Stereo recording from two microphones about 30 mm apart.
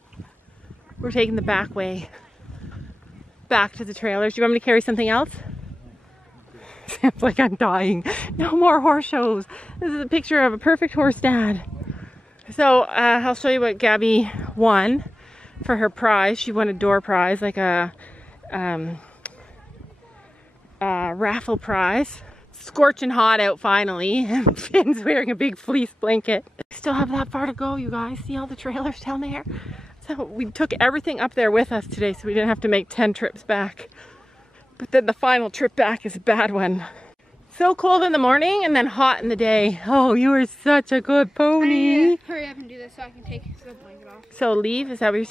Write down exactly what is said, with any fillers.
We're taking the back way back to the trailers. Do you want me to carry something else? Sounds like I'm dying. No more horse shows. This is a picture of a perfect horse dad. So uh, I'll show you what Gabby won for her prize. She won a door prize, like a, um, a raffle prize. Scorching hot out finally. Finn's wearing a big fleece blanket. Still have that far to go, you guys. See all the trailers down there? So we took everything up there with us today so we didn't have to make ten trips back. But then the final trip back is a bad one. So cold in the morning and then hot in the day. Oh, you are such a good pony. I need to hurry up and do this so I can take the blanket off. So leave? Is that what you're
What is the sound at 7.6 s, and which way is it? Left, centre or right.
Speech, left.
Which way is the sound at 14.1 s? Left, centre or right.
Left.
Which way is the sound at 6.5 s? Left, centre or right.
Left.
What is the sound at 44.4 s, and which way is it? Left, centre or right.
A woman's voice, left.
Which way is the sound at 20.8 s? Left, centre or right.
Left.